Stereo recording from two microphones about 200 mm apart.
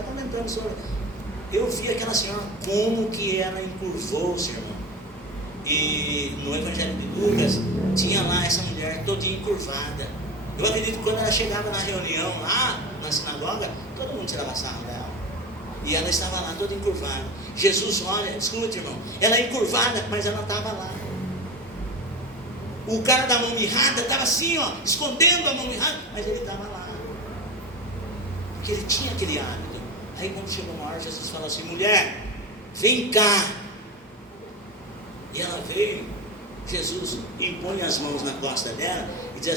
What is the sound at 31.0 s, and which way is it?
A woman's voice, 15° left (ahead or behind).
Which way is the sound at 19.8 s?
15° left (ahead or behind).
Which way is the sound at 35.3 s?
15° left (ahead or behind).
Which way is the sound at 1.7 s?
15° left (ahead or behind).